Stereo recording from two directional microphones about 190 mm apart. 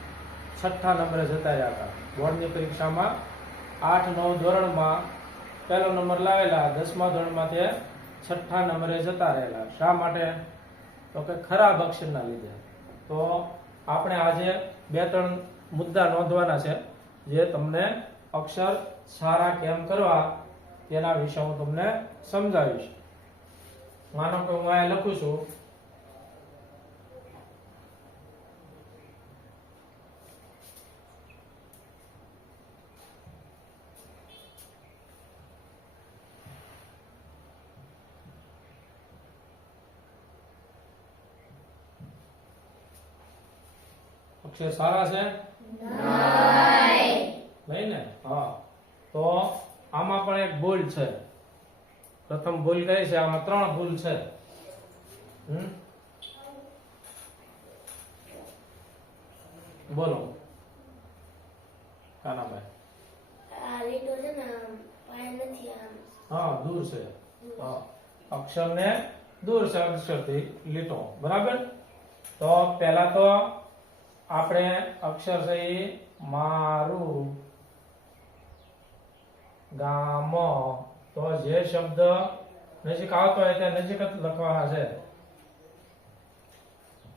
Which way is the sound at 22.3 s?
10° right (ahead or behind).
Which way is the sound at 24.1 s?
15° right (ahead or behind).